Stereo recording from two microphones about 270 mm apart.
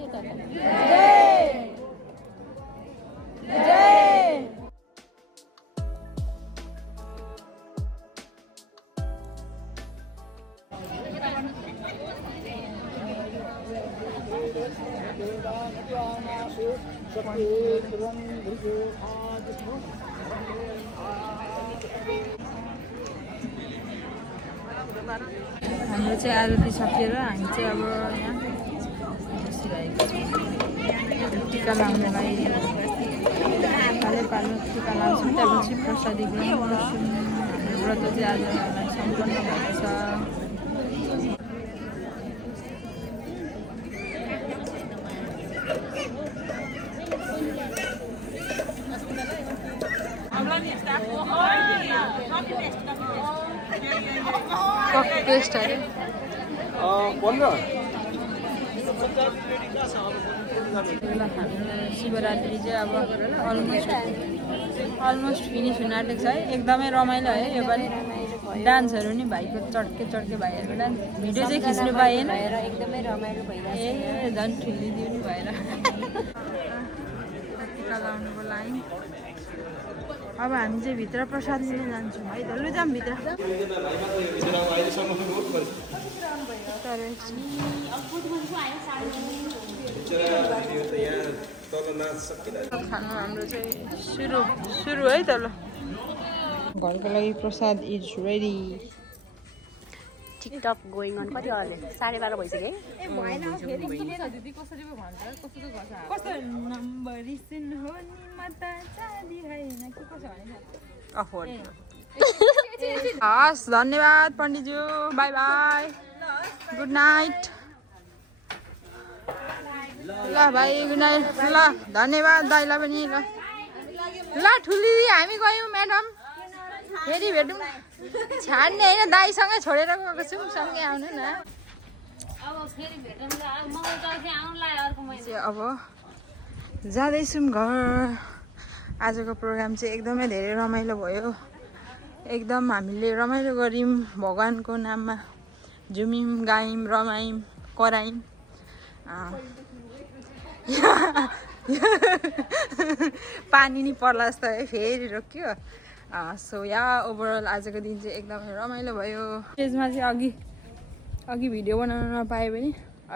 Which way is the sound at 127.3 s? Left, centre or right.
Centre.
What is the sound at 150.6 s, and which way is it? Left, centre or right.
A woman's voice, centre.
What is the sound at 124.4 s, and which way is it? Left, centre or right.
Speech, centre.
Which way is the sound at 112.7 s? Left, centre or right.
Centre.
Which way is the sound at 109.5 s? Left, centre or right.
Centre.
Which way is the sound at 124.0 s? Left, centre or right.
Right.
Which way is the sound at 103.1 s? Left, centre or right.
Right.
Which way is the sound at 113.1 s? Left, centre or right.
Centre.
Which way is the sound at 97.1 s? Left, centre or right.
Left.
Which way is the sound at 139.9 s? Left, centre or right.
Centre.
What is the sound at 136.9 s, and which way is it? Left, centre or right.
A woman's voice, centre.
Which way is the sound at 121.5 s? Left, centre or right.
Centre.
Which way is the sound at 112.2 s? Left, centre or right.
Centre.